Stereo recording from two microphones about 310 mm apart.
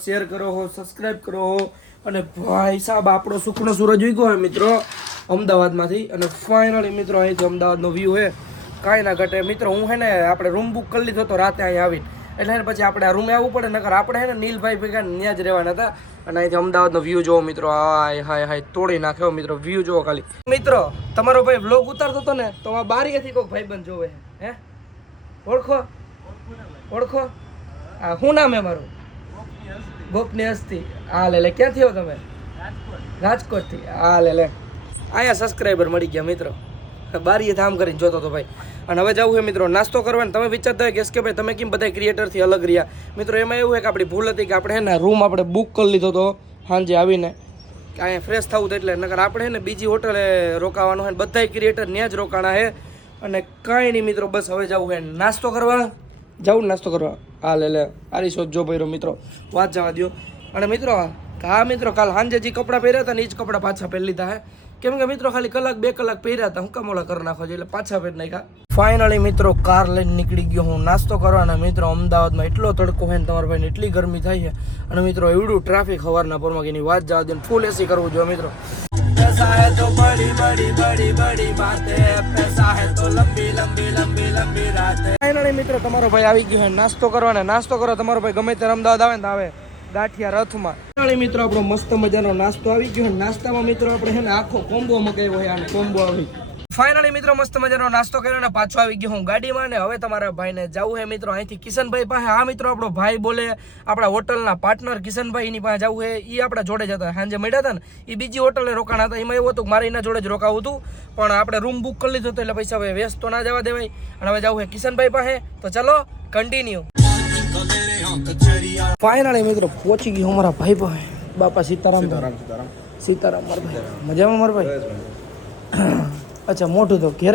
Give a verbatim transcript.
शेर करो हो, सब्सक्राइब करो हो। અને ભાઈ સાહેબ આપણો સુખનો સૂરજ ઉગ્યો હોય મિત્રો અમદાવાદમાંથી અને ફાઇનલી મિત્રો અહીંથી અમદાવાદનો વ્યૂ હે કાંઈ ના ઘટે મિત્રો। હું હે ને આપણે રૂમ બુક કરી લીધો તો રાતે અહીં આવીને એટલે ને પછી આપણે આ રૂમે આવવું પડે નકર આપણે હે ને નીલભાઈ ભેગા ત્યાં જ રહેવાના હતા। અને અહીંથી અમદાવાદનો વ્યૂ જોવો મિત્રો, હાય હાય હાય તોડી નાખ્યો મિત્રો વ્યૂ જોવો ખાલી। મિત્રો તમારો ભાઈ વ્લોગ ઉતારતો હતો ને તો આ બારીએથી કોઈક ભાઈબંધ જોવે હે, ઓળખો ઓળખો આ શું નામ હે મારું? ગોપની હસ્તી। હા લે લે ક્યાંથી હો તમે? રાજકોટથી। હા લે લે અહીંયા સબસ્ક્રાઈબર મળી ગયા મિત્રો, બારીએ થામ કરીને જોતો હતો ભાઈ। અને હવે જવું છે મિત્રો નાસ્તો કરવાનું। તમે વિચારતા હોય કે ભાઈ તમે કેમ બધા ક્રિએટરથી અલગ રહ્યા? મિત્રો એમાં એવું છે કે આપણી ભૂલ હતી કે આપણે હે ને રૂમ આપણે બુક કરી લીધો હતો સાંજે આવીને અહીંયા ફ્રેશ થવું હતું એટલે, નકર આપણે હે ને બીજી હોટલે રોકાવાનું હોય, બધા ક્રિએટર ત્યાં જ રોકાણા છે। અને કાંઈ નહીં મિત્રો બસ હવે જવું છે નાસ્તો કરવા, જવું નાસ્તો કરવા। હા લે લે આરી શોધ જો ભાઈ મિત્રો વાત જવા દો। અને મિત્રો હા મિત્રો કાલ સાંજે જે કપડાં પહેર્યા હતા ને એ જ કપડાં પાછા પહેરી લીધા હે, કેમ કે મિત્રો ખાલી કલાક બે કલાક પહેર્યા હતા, હું કામોલા કરી નાખો છો એટલે પાછા પહેરી નાખ્યા। ફાઇનલી મિત્રો કાર લઈને નીકળી ગયો હું નાસ્તો કરવાના। મિત્રો અમદાવાદમાં એટલો તડકો હોય ને તમારા ભાઈને એટલી ગરમી થાય છે અને મિત્રો એવડું ટ્રાફિક સવારના પોરમાં કે એની વાત જવા દે, ફૂલ એસી કરવું જોઈએ મિત્રો। पैसा है तो बड़ी बड़ी बड़ी बड़ी बातें, पैसा है तो लंबी लंबी लंबी लंबी रातें। ફાઇનલી મિત્રો તમારો ભાઈ આવી ગયો છે નાસ્તો કરવાના। નાસ્તો કરો તમારો ભાઈ ગમે ત્યારે અમદાવાદ આવે ને આવે ગાંઠિયા રથમાં। ફાઇનલી મિત્રો આપણો મસ્ત મજાનો નાસ્તો આવી ગયો। નાસ્તામાં મિત્રો આપણે છે ને આખો કોમ્બો મગાવ્યો હોય, આને કોમ્બો આવી। ફાઇનલી મિત્રો મસ્ત મજાનો નાસ્તો કર્યો ને પાછો આવી ગયો હું ગાડીમાં ને હવે તમારા ભાઈને જવું છે મિત્રો અહીંથી કિશનભાઈ પાસે। હા મિત્રો આપણો ભાઈ બોલે આપણા હોટલના પાર્ટનર કિશનભાઈ એની પાસે જવું છે, એ આપણા જોડે જ હતા, સાંજે મળ્યા હતા ને એ બીજી હોટલે રોકાણા હતા। એમાં એવું હતું મારે એના જોડે જ રોકાવું હતું પણ આપણે રૂમ બુક કરી લીધો હતો એટલે પૈસા હવે વેસ્ટ તો ના જવા દેવાય। અને હવે જવું છે કિશનભાઈ પાસે, તો ચલો કન્ટિન્યુ। ફાઇનલી મિત્રો પહોંચી ગયો અમારા ભાઈ પાસે। બાપા સીતારામ સીતારામ સીતારામ મારા ભાઈ મજામાં મારા ભાઈ? અચ્છા મોટું તો ઘેર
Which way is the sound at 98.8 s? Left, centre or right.
Right.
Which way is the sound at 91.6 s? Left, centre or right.
Centre.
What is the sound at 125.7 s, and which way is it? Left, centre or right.
Speech, centre.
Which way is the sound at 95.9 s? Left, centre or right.
Centre.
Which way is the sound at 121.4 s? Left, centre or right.
Left.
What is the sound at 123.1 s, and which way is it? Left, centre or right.
A man's voice, centre.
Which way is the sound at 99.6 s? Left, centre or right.
Centre.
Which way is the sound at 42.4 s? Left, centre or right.
Centre.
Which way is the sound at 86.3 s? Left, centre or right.
Centre.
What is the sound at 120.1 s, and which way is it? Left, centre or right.
Speech, centre.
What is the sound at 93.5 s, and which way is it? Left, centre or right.
Speech, centre.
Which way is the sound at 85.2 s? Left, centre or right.
Centre.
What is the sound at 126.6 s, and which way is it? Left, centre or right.
A man's voice, left.